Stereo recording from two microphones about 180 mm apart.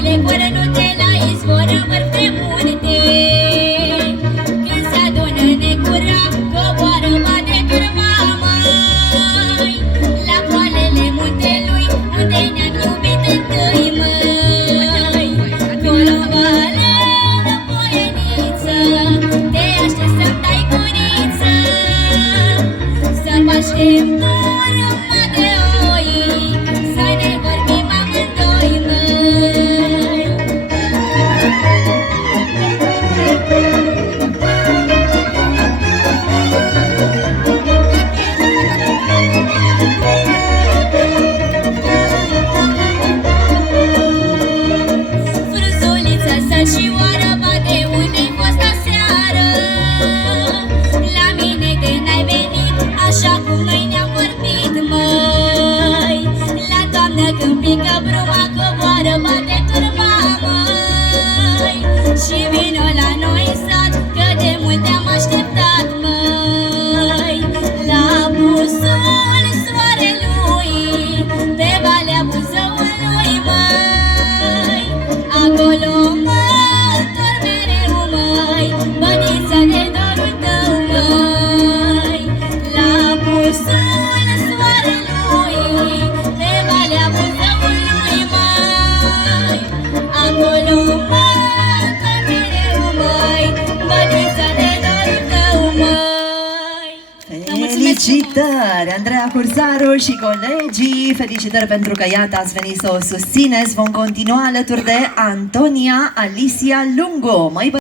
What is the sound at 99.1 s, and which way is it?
Speech, 70° left (ahead or behind).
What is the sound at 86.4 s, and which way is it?
Music, 40° left (ahead or behind).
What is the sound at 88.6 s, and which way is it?
Music, 35° left (ahead or behind).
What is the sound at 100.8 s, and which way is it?
Speech, 60° left (ahead or behind).